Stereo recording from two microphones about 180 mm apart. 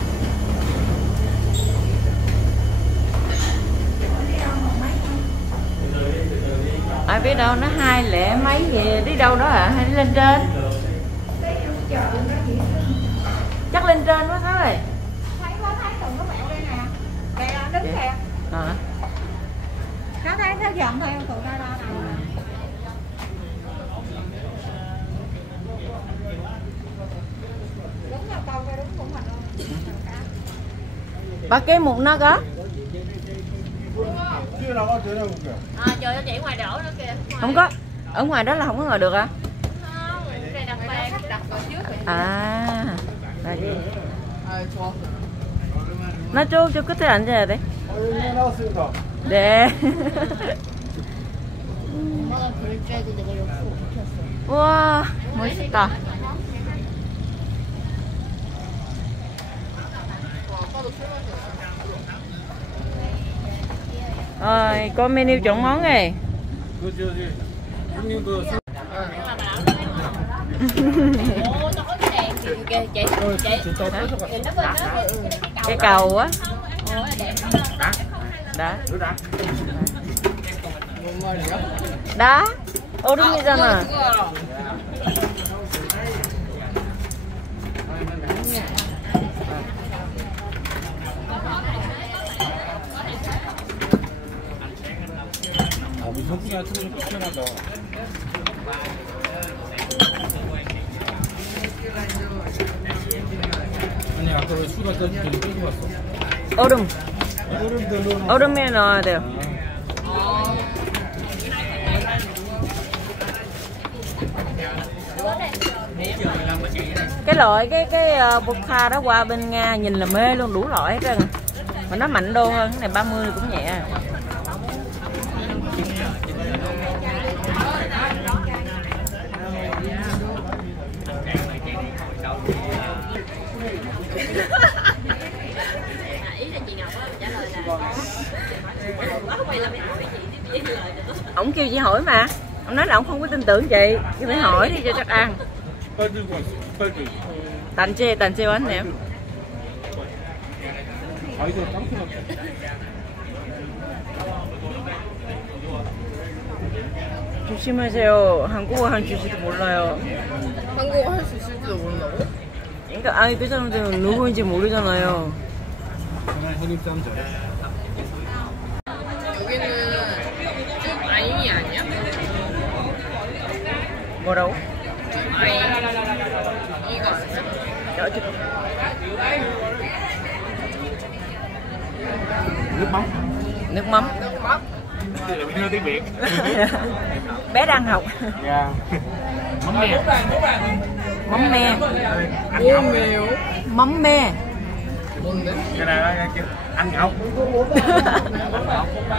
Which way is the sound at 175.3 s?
55° right (ahead or behind).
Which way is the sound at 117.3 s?
10° right (ahead or behind).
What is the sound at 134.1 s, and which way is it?
Speech, 50° right (ahead or behind).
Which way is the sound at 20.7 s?
35° right (ahead or behind).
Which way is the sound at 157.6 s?
10° right (ahead or behind).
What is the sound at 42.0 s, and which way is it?
Speech, 10° right (ahead or behind).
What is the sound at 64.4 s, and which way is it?
Speech, 10° right (ahead or behind).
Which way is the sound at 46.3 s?
10° right (ahead or behind).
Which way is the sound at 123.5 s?
5° left (ahead or behind).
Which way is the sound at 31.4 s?
20° right (ahead or behind).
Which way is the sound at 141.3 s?
20° right (ahead or behind).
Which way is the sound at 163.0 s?
15° right (ahead or behind).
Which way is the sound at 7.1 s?
Centre (ahead or behind).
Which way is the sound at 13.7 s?
10° right (ahead or behind).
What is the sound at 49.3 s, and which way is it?
Speech, 10° right (ahead or behind).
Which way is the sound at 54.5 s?
5° right (ahead or behind).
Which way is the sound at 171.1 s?
55° right (ahead or behind).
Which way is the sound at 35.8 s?
15° right (ahead or behind).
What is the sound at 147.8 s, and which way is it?
Speech, 5° right (ahead or behind).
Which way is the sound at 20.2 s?
60° right (ahead or behind).